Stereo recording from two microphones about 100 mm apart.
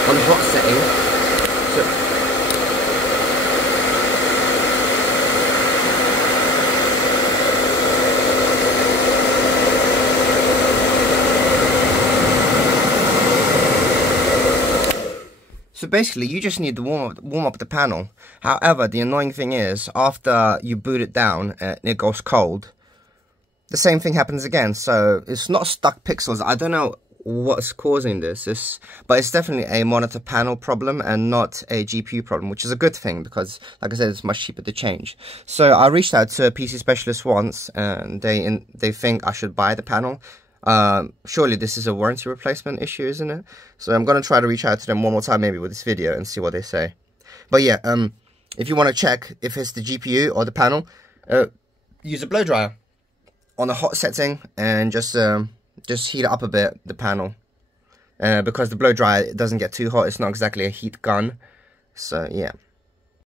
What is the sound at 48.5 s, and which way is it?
Speech, 65° right (ahead or behind).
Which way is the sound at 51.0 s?
20° right (ahead or behind).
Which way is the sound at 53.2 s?
25° right (ahead or behind).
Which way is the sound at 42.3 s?
25° right (ahead or behind).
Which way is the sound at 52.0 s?
5° right (ahead or behind).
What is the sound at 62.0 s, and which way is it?
Speech, 35° right (ahead or behind).